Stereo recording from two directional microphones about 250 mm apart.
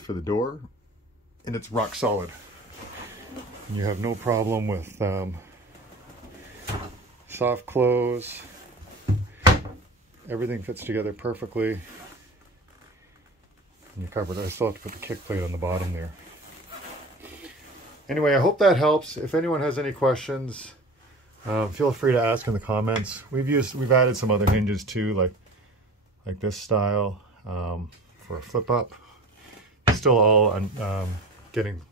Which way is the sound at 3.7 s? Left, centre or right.
Centre.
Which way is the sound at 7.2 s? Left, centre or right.
Centre.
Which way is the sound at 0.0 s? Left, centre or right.
Centre.